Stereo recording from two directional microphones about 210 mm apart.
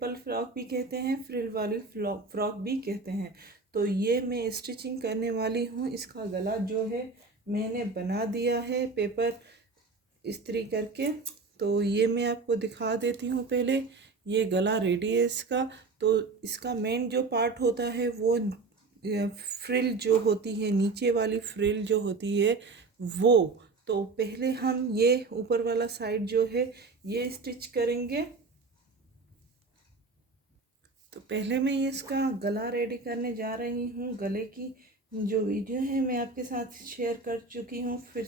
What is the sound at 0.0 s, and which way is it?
Speech, 45° right (ahead or behind).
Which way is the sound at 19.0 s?
50° right (ahead or behind).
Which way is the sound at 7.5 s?
45° right (ahead or behind).